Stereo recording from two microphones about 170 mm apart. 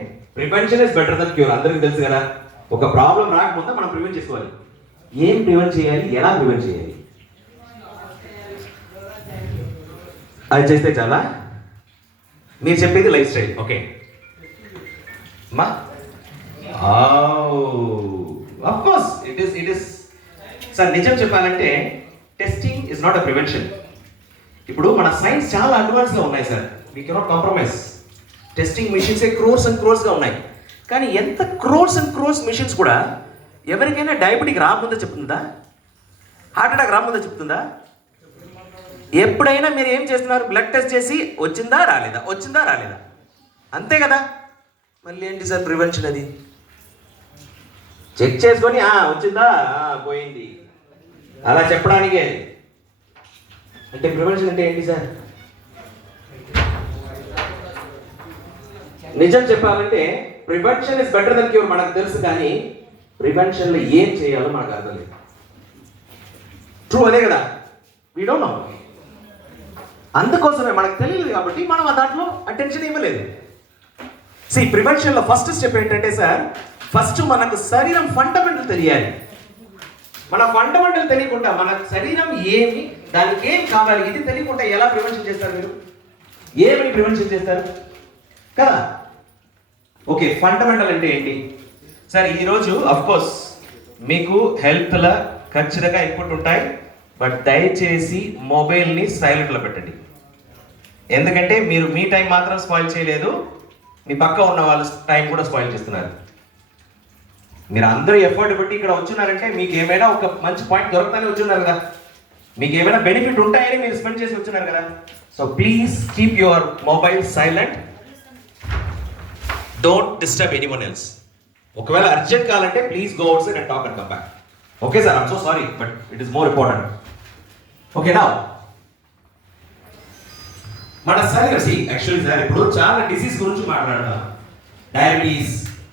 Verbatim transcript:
Prevention is better than cure. అందరికీ తెలుసు కదా, ఒక ప్రాబ్లం రాకపోతే మనం ప్రివెంట్ చేసుకోవాలి. ఏం ప్రివెంట్ చేయాలి, ఎలా ప్రివెంట్ చేయాలి? అది చేస్తే చాలా. మీరు చెప్పేది లైఫ్ స్టైల్, ఓకే మా of course it is it is sir. నిజం చెప్పాలంటే testing is not a prevention. ఇప్పుడు మన సైన్స్ చాలా అడ్వాన్స్గా ఉన్నాయి sir, we cannot compromise. Testing machines crores and క్రోర్స్గా ఉన్నాయి, కానీ ఎంత క్రోర్స్ అండ్ క్రోర్స్ మిషన్స్ కూడా ఎవరికైనా డయాబెటిక్ రాముందో చెప్తుందా, హార్ట్ అటాక్ రాముందో చెప్తుందా? ఎప్పుడైనా మీరు ఏం చేస్తున్నారు, బ్లడ్ టెస్ట్ చేసి వచ్చిందా రాలేదా, వచ్చిందా రాలేదా, అంతే కదా. మళ్ళీ ఏంటి సార్ ప్రివెన్షన్? అది చెక్ చేసుకొని వచ్చిందా పోయింది అలా చెప్పడానికే. అంటే ప్రివెన్షన్ అంటే ఏంటి సార్? నిజం చెప్పాలంటే prevention is better than cure మనకు తెలుసు, కానీ ప్రివెన్షన్లో ఏం చేయాలో మనకు అర్థం లేదు. ట్రూ, అదే కదా, వీ డోంట్ నో. అందుకోసమే మనకు తెలియదు కాబట్టి మనం దాంట్లో అటెన్షన్ ఇవ్వలేదు. సి ప్రివెన్షన్లో ఫస్ట్ స్టెప్ ఏంటంటే సార్, ఫస్ట్ మనకు శరీరం ఫండమెంటల్ తెలియాలి. మన ఫండమెంటల్ తెలియకుండా మన శరీరం ఏమి, దానికి ఏం కావాలి, ఇది తెలియకుండా ఎలా ప్రివెన్షన్ చేస్తారు మీరు? ఏమని ప్రివెన్షన్ చేస్తారు కదా? ఓకే, ఫండమెంటల్ అంటే ఏంటి సార్? ఈరోజు అఫ్ కోర్స్ మీకు హెల్త్లో ఖచ్చితంగా ఇన్పుట్ ఉంటాయి, బట్ దయచేసి మొబైల్ని సైలెంట్లో పెట్టండి. ఎందుకంటే మీరు మీ టైం మాత్రం స్పాయిల్ చేయలేదు, మీ పక్క ఉన్న వాళ్ళ టైం కూడా స్పాయిల్ చేస్తున్నారు. మీరు అందరూ ఎఫర్ట్ పెట్టి ఇక్కడ వచ్చున్నారంటే మీకు ఏమైనా ఒక మంచి పాయింట్ దొరకతానే వచ్చున్నారు కదా, మీకు ఏమైనా బెనిఫిట్ ఉంటాయని మీరు స్పెండ్ చేసి వచ్చున్నారు కదా. So please keep your mobile silent, don't disturb anyone else. ఒకవేళ అర్జెంట్ కావాలంటే please go out side and talk and come back. Okay sir, I'm so sorry but it is more important. Okay నా మన శరీరం actually sir ఇప్పుడు చాలా disease గురించి మాట్లాడతాం. Diabetes,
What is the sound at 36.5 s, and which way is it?
A man's voice, 30° left (ahead or behind).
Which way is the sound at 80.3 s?
40° left (ahead or behind).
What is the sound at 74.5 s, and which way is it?
A man's voice, 30° left (ahead or behind).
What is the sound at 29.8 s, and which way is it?
A man's voice, 45° left (ahead or behind).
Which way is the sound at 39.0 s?
30° left (ahead or behind).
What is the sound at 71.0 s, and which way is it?
Speech, 25° left (ahead or behind).